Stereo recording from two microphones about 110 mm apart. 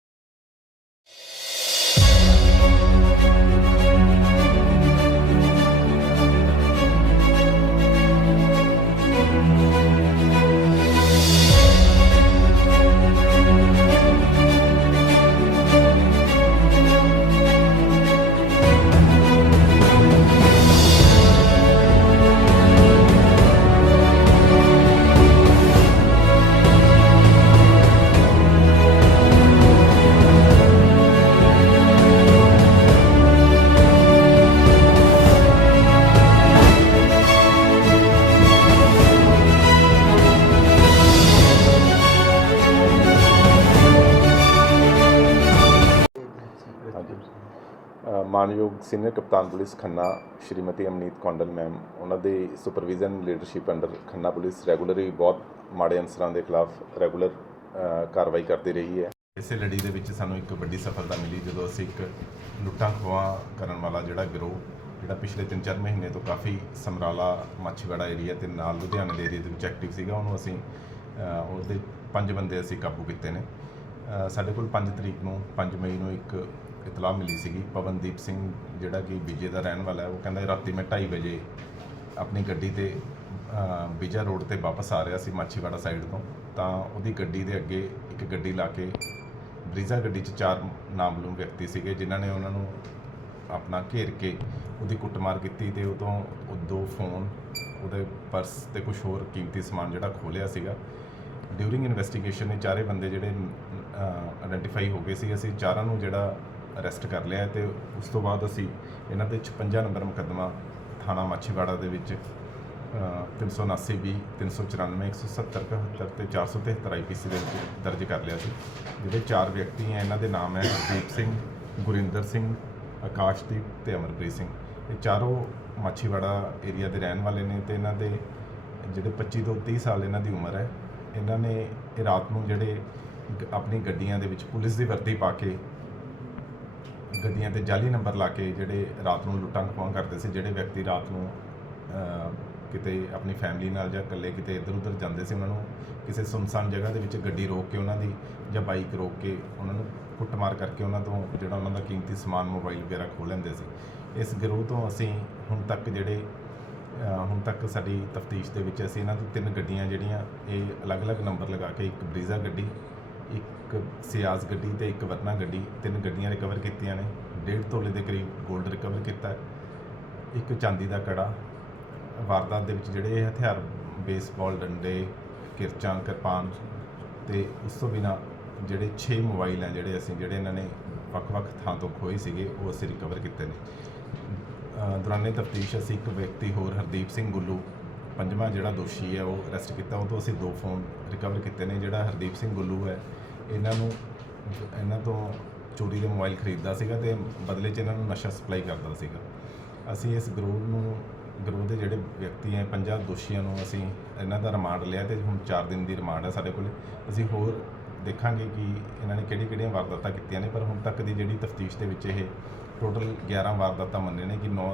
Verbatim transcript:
ਮਾਨਯੋਗ ਸੀਨੀਅਰ ਕਪਤਾਨ police Khanna Shrimati Amneet Kondal ma'am ਉਹਨਾਂ ਦੇ supervision leadership under Khanna police regularly ਬਹੁਤ ਮਾੜੇ ਅਨਸਰਾਂ ਦੇ ਖਿਲਾਫ ਰੈਗੂਲਰ ਕਾਰਵਾਈ ਕਰਦੀ ਰਹੀ ਹੈ। ਇਸੇ ਲੜੀ ਦੇ ਵਿੱਚ ਸਾਨੂੰ ਇੱਕ ਵੱਡੀ ਸਫਲਤਾ ਮਿਲੀ ਜਦੋਂ ਅਸੀਂ ਇੱਕ ਲੁੱਟਾਂ ਖੋਹਾਂ ਕਰਨ ਵਾਲਾ ਜਿਹੜਾ ਗਿਰੋਹ ਜਿਹੜਾ ਪਿਛਲੇ ਤਿੰਨ ਚਾਰ ਮਹੀਨੇ ਤੋਂ ਕਾਫੀ ਸਮਰਾਲਾ ਮਾਛੀਵਾੜਾ ਏਰੀਆ ਤੇ ਨਾਲ ਲੁਧਿਆਣੇ ਦੇ ਏਰੀਆ ਦੇ ਵਿੱਚ ਐਕਟਿਵ ਸੀਗਾ, ਉਹਨੂੰ ਅਸੀਂ ਉਹਦੇ ਪੰਜ ਬੰਦੇ ਅਸੀਂ ਕਾਬੂ ਕੀਤੇ ਨੇ। ਸਾਡੇ ਕੋਲ ਪੰਜ ਤਰੀਕ ਨੂੰ ਪੰਜ ਮਈ ਨੂੰ ਇੱਕ ਇਤਲਾਹ ਮਿਲੀ ਸੀਗੀ, ਪਵਨਦੀਪ ਸਿੰਘ ਜਿਹੜਾ ਕਿ ਵਿਜੇ ਦਾ ਰਹਿਣ ਵਾਲਾ ਹੈ, ਉਹ ਕਹਿੰਦਾ ਰਾਤੀ ਮੈਂ ਢਾਈ ਵਜੇ ਆਪਣੀ ਗੱਡੀ 'ਤੇ ਵਿਜਾ ਰੋਡ 'ਤੇ ਵਾਪਸ ਆ ਰਿਹਾ ਸੀ ਮਾਛੀਵਾੜਾ ਸਾਈਡ ਤੋਂ, ਤਾਂ ਉਹਦੀ ਗੱਡੀ ਦੇ ਅੱਗੇ ਇੱਕ ਗੱਡੀ ਲਾ ਕੇ ਬਰੀਜ਼ਾ ਗੱਡੀ 'ਚ ਚਾਰ ਨਾਮਲੂਮ ਵਿਅਕਤੀ ਸੀਗੇ ਜਿਨ੍ਹਾਂ ਨੇ ਉਹਨਾਂ ਨੂੰ ਆਪਣਾ ਘੇਰ ਕੇ ਉਹਦੀ ਕੁੱਟਮਾਰ ਕੀਤੀ ਅਤੇ ਉਦੋਂ ਉਹ ਦੋ ਫੋਨ, ਉਹਦੇ ਪਰਸ ਅਤੇ ਕੁਛ ਹੋਰ ਕੀਮਤੀ ਸਮਾਨ ਜਿਹੜਾ ਖੋਲ੍ਹਿਆ ਸੀਗਾ। ਡਿਊਰਿੰਗ ਇਨਵੈਸਟੀਗੇਸ਼ਨ ਇਹ ਚਾਰੇ ਬੰਦੇ ਜਿਹੜੇ ਆਇਡੈਂਟੀਫਾਈ ਹੋ ਗਏ ਸੀ, ਅਸੀਂ ਚਾਰਾਂ ਨੂੰ ਜਿਹੜਾ ਅਰੈਸਟ ਕਰ ਲਿਆ ਅਤੇ ਉਸ ਤੋਂ ਬਾਅਦ ਅਸੀਂ ਇਹਨਾਂ 'ਤੇ ਛਪੰਜਾ ਨੰਬਰ ਮੁਕੱਦਮਾ ਥਾਣਾ ਮਾਛੀਵਾੜਾ ਦੇ ਵਿੱਚ ਤਿੰਨ ਸੌ ਉਨਾਸੀ ਵੀਹ ਤਿੰਨ ਸੌ ਚੁਰਾਨਵੇਂ ਇੱਕ ਸੌ ਸੱਤਰ ਇਕਹੱਤਰ ਅਤੇ ਚਾਰ ਸੌ ਤਿਹੱਤਰ ਆਈ ਪੀ ਸੀ ਦੇ ਵਿੱਚ ਦਰਜ ਕਰ ਲਿਆ ਸੀ। ਜਿਹੜੇ ਚਾਰ ਵਿਅਕਤੀ ਹੈ ਇਹਨਾਂ ਦੇ ਨਾਮ ਹੈ ਹਰਦੀਪ ਸਿੰਘ, ਗੁਰਿੰਦਰ ਸਿੰਘ, ਆਕਾਸ਼ਦੀਪ ਅਤੇ ਅਮਰਪ੍ਰੀਤ ਸਿੰਘ। ਇਹ ਚਾਰੋਂ ਮਾਛੀਵਾੜਾ ਏਰੀਆ ਦੇ ਰਹਿਣ ਵਾਲੇ ਨੇ ਅਤੇ ਇਹਨਾਂ ਦੇ ਜਿਹੜੇ ਪੱਚੀ ਤੋਂ ਤੀਹ ਸਾਲ ਇਹਨਾਂ ਦੀ ਉਮਰ ਹੈ। ਇਹਨਾਂ ਨੇ ਇਹ ਰਾਤ ਨੂੰ ਜਿਹੜੇ ਆਪਣੀ ਗੱਡੀਆਂ ਦੇ ਵਿੱਚ ਪੁਲਿਸ ਦੀ ਵਰਦੀ ਪਾ ਕੇ ਗੱਡੀਆਂ 'ਤੇ ਜਾਲੀ ਨੰਬਰ ਲਾ ਕੇ ਜਿਹੜੇ ਰਾਤ ਨੂੰ ਲੁੱਟਾਂ ਖੋਹਾਂ ਕਰਦੇ ਸੀ, ਜਿਹੜੇ ਵਿਅਕਤੀ ਰਾਤ ਨੂੰ ਕਿਤੇ ਆਪਣੀ ਫੈਮਿਲੀ ਨਾਲ ਜਾਂ ਇਕੱਲੇ ਕਿਤੇ ਇੱਧਰ ਉੱਧਰ ਜਾਂਦੇ ਸੀ, ਉਹਨਾਂ ਨੂੰ ਕਿਸੇ ਸੁੰਨਸਾਨ ਜਗ੍ਹਾ ਦੇ ਵਿੱਚ ਗੱਡੀ ਰੋਕ ਕੇ ਉਹਨਾਂ ਦੀ ਜਾਂ ਬਾਈਕ ਰੋਕ ਕੇ ਉਹਨਾਂ ਨੂੰ ਕੁੱਟਮਾਰ ਕਰਕੇ ਉਹਨਾਂ ਤੋਂ ਜਿਹੜਾ ਉਹਨਾਂ ਦਾ ਕੀਮਤੀ ਸਮਾਨ ਮੋਬਾਈਲ ਵਗੈਰਾ ਖੋਹ ਲੈਂਦੇ ਸੀ। ਇਸ ਗਿਰੋਹ ਤੋਂ ਅਸੀਂ ਹੁਣ ਤੱਕ ਜਿਹੜੇ ਹੁਣ ਤੱਕ ਸਾਡੀ ਤਫਤੀਸ਼ ਦੇ ਵਿੱਚ ਅਸੀਂ ਇਹਨਾਂ ਤੋਂ ਤਿੰਨ ਗੱਡੀਆਂ ਜਿਹੜੀਆਂ ਇਹ ਅਲੱਗ-ਅਲੱਗ ਨੰਬਰ ਲਗਾ ਕੇ, ਇੱਕ ਬਰੀਜ਼ਾ ਗੱਡੀ, ਇੱਕ ਸਿਆਜ਼ ਗੱਡੀ ਅਤੇ ਇੱਕ ਵਰਨਾ ਗੱਡੀ, ਤਿੰਨ ਗੱਡੀਆਂ ਰਿਕਵਰ ਕੀਤੀਆਂ ਨੇ। ਡੇਢ ਤੋਲੇ ਦੇ ਕਰੀਬ ਗੋਲਡ ਰਿਕਵਰ ਕੀਤਾ, ਇੱਕ ਚਾਂਦੀ ਦਾ ਕੜਾ। ਵਾਰਦਾਤ ਦੇ ਵਿੱਚ ਜਿਹੜੇ ਹਥਿਆਰ ਬੇਸਬਾਲ, ਡੰਡੇ, ਕਿਰਚਾਂ, ਕਿਰਪਾਨ ਅਤੇ ਉਸ ਤੋਂ ਬਿਨਾਂ ਜਿਹੜੇ ਛੇ ਮੋਬਾਈਲ ਹੈ ਜਿਹੜੇ ਅਸੀਂ ਜਿਹੜੇ ਇਹਨਾਂ ਨੇ ਵੱਖ-ਵੱਖ ਥਾਂ ਤੋਂ ਖੋਏ ਸੀਗੇ ਉਹ ਅਸੀਂ ਰਿਕਵਰ ਕੀਤੇ ਨੇ। ਦੌਰਾਨੇ ਤਫਤੀਸ਼ ਅਸੀਂ ਇੱਕ ਵਿਅਕਤੀ ਹੋਰ ਹਰਦੀਪ ਸਿੰਘ ਗੁੱਲੂ ਪੰਜਵਾਂ ਜਿਹੜਾ ਦੋਸ਼ੀ ਹੈ ਉਹ ਅਰੈਸਟ ਕੀਤਾ, ਉਹ ਤੋਂ ਅਸੀਂ ਦੋ ਫੋਨ ਰਿਕਵਰ ਕੀਤੇ ਨੇ। ਜਿਹੜਾ ਹਰਦੀਪ ਸਿੰਘ ਗੁੱਲੂ ਹੈ ਇਹਨਾਂ ਨੂੰ ਇਹਨਾਂ ਤੋਂ ਚੋਰੀ ਦੇ ਮੋਬਾਈਲ ਖਰੀਦਦਾ ਸੀਗਾ ਅਤੇ ਬਦਲੇ 'ਚ ਇਹਨਾਂ ਨੂੰ ਨਸ਼ਾ ਸਪਲਾਈ ਕਰਦਾ ਸੀਗਾ। ਅਸੀਂ ਇਸ ਗਰੋਹ ਨੂੰ ਗਰੋਹ ਦੇ ਜਿਹੜੇ ਵਿਅਕਤੀ ਹੈ ਪੰਜਾਂ ਦੋਸ਼ੀਆਂ ਨੂੰ ਅਸੀਂ ਇਹਨਾਂ ਦਾ ਰਿਮਾਂਡ ਲਿਆ ਅਤੇ ਹੁਣ ਚਾਰ ਦਿਨ ਦੀ ਰਿਮਾਂਡ ਹੈ ਸਾਡੇ ਕੋਲ। ਅਸੀਂ ਹੋਰ ਦੇਖਾਂਗੇ ਕਿ ਇਹਨਾਂ ਨੇ ਕਿਹੜੀ ਕਿਹੜੀਆਂ ਵਾਰਦਾਤਾਂ ਕੀਤੀਆਂ ਨੇ, ਪਰ ਹੁਣ ਤੱਕ ਦੀ ਜਿਹੜੀ ਤਫਤੀਸ਼ ਦੇ ਵਿੱਚ ਇਹ ਟੋਟਲ ਗਿਆਰਾਂ ਵਾਰਦਾਤਾਂ ਮੰਨੇ ਨੇ ਕਿ ਨੌ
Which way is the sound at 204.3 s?
30° right (ahead or behind).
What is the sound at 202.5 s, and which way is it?
Speech, 25° right (ahead or behind).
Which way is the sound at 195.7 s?
25° right (ahead or behind).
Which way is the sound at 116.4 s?
25° right (ahead or behind).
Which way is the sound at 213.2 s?
30° right (ahead or behind).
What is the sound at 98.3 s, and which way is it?
Speech, 25° right (ahead or behind).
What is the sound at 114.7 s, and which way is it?
Speech, 25° right (ahead or behind).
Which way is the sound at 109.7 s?
25° right (ahead or behind).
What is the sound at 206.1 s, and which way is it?
Speech, 30° right (ahead or behind).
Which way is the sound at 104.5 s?
25° right (ahead or behind).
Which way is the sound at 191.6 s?
25° right (ahead or behind).